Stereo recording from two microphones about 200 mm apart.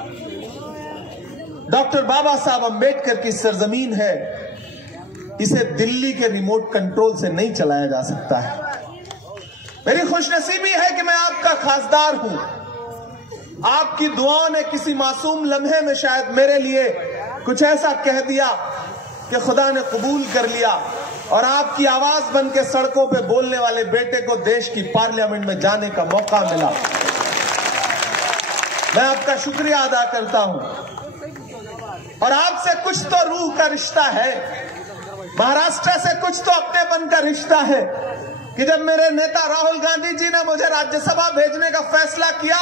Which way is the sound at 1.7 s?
15° right (ahead or behind).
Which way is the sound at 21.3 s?
15° right (ahead or behind).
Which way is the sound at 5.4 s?
15° right (ahead or behind).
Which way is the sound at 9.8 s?
15° right (ahead or behind).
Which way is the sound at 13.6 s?
15° right (ahead or behind).